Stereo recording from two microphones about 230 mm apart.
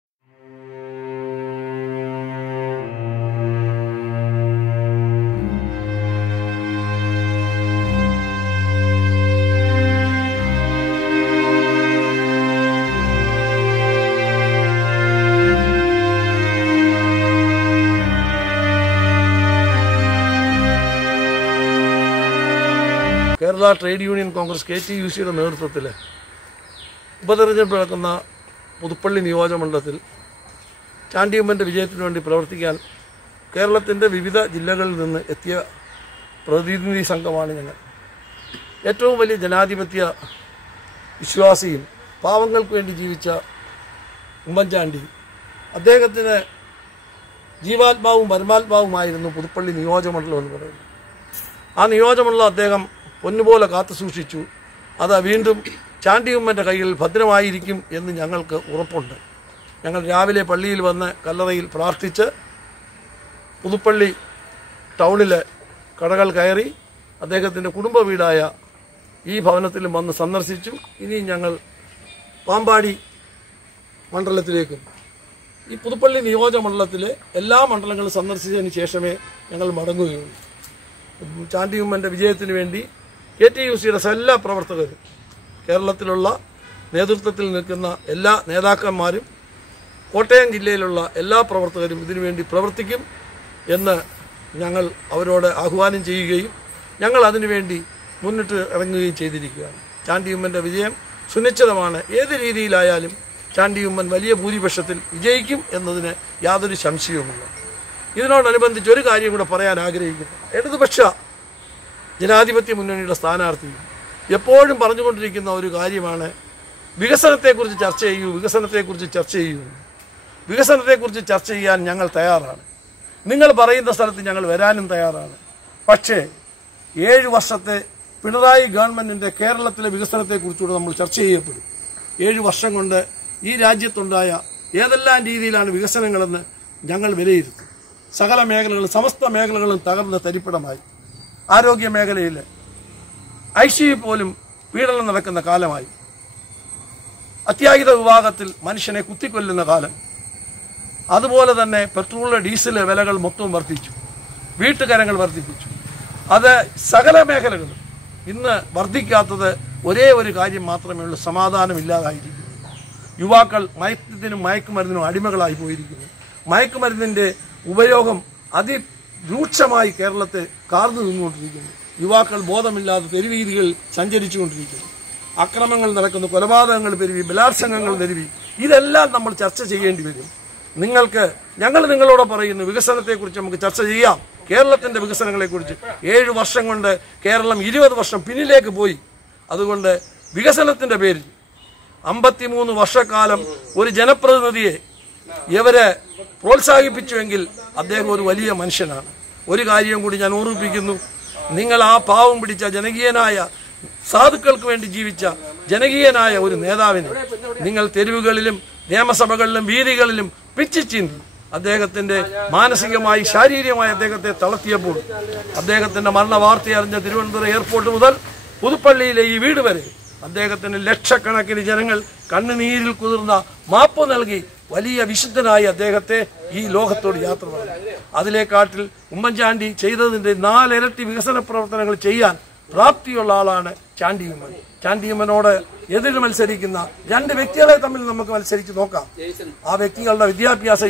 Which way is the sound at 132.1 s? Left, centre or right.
Left.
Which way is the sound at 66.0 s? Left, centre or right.
Centre.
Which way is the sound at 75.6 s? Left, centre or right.
Right.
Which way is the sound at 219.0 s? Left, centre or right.
Centre.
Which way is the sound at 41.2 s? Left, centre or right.
Centre.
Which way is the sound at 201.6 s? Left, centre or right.
Centre.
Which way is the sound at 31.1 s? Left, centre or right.
Centre.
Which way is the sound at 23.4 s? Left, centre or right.
Centre.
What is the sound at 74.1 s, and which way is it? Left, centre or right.
A man's voice, centre.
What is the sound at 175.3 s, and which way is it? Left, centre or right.
A man's voice, right.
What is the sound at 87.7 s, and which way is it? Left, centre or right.
A man's voice, centre.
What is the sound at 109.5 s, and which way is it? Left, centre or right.
A man's voice, centre.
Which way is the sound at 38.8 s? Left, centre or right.
Centre.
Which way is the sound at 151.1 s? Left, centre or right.
Centre.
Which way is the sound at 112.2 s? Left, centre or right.
Centre.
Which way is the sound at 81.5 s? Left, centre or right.
Centre.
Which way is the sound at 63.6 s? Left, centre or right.
Centre.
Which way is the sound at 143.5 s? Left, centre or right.
Centre.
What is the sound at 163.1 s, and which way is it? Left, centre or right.
A man's voice, centre.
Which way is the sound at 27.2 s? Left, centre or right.
Centre.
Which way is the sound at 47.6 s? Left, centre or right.
Left.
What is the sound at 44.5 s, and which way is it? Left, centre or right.
A man's voice, left.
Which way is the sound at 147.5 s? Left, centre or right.
Centre.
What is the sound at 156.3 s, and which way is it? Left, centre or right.
A man's voice, centre.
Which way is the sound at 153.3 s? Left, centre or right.
Centre.